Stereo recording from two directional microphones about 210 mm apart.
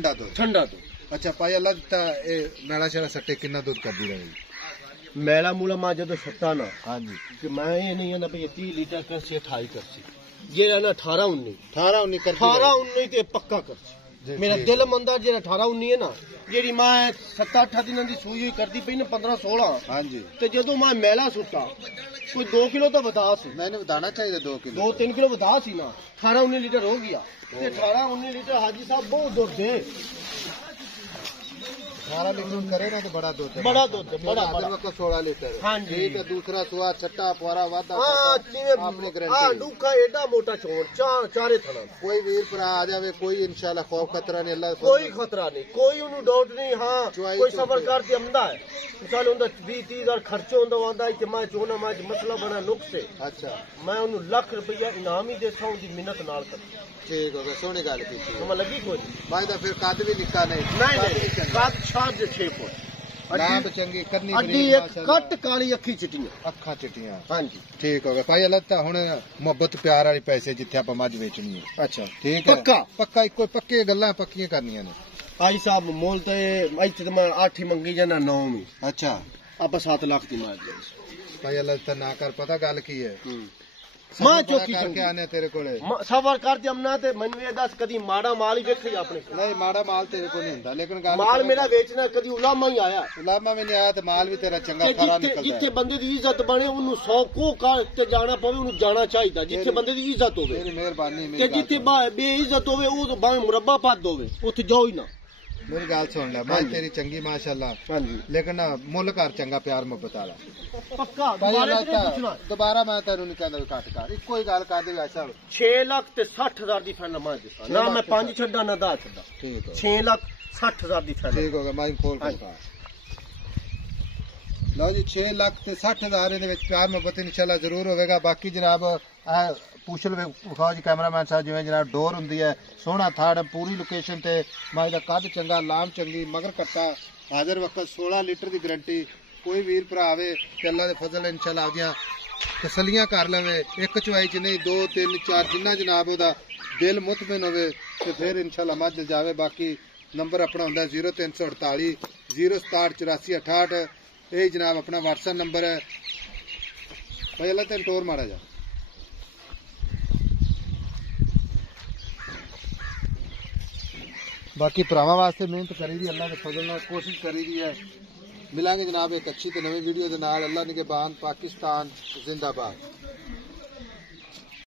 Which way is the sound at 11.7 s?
35° left (ahead or behind).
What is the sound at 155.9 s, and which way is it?
Bird, 50° right (ahead or behind).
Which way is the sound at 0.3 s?
55° right (ahead or behind).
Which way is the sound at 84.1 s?
35° left (ahead or behind).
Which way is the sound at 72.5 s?
45° left (ahead or behind).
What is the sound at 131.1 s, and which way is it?
Speech, 10° left (ahead or behind).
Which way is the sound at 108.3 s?
40° left (ahead or behind).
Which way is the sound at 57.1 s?
20° left (ahead or behind).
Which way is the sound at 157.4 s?
45° left (ahead or behind).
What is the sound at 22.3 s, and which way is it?
A man's voice, 45° left (ahead or behind).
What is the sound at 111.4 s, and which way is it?
Speech, 30° left (ahead or behind).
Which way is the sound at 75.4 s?
35° left (ahead or behind).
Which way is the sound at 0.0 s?
40° right (ahead or behind).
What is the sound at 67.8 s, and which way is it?
A man's voice, 45° left (ahead or behind).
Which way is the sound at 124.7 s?
30° left (ahead or behind).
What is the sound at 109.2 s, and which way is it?
Speech, 40° left (ahead or behind).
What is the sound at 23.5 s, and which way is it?
Speech, 20° left (ahead or behind).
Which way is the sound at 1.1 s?
40° right (ahead or behind).